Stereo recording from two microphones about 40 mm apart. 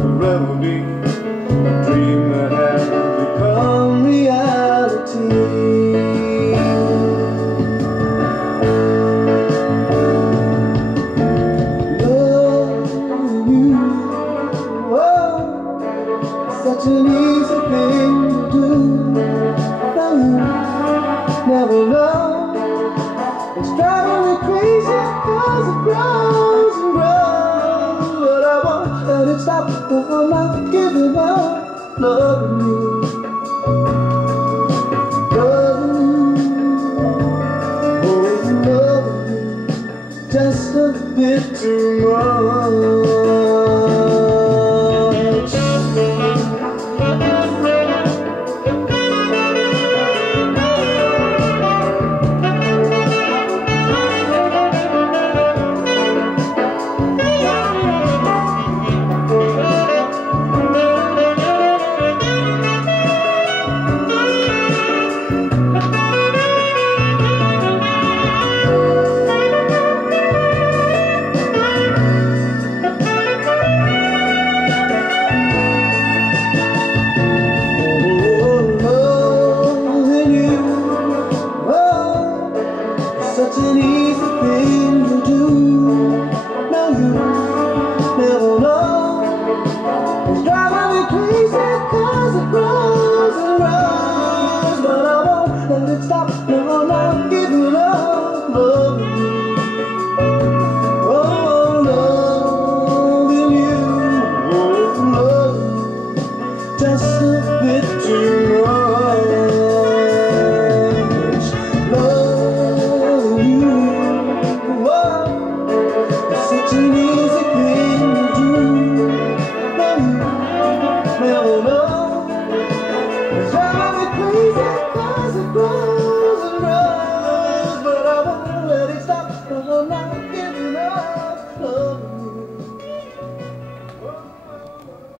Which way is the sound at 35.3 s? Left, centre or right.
Left.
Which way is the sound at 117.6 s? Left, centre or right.
Left.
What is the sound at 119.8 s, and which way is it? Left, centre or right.
Music, left.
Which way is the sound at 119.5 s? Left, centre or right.
Centre.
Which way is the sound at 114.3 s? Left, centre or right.
Left.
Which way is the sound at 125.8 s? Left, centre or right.
Left.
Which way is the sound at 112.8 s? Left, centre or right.
Left.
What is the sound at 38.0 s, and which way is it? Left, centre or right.
Music, left.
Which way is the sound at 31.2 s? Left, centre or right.
Left.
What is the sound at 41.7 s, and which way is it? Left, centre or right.
Music, left.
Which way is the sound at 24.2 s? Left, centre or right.
Left.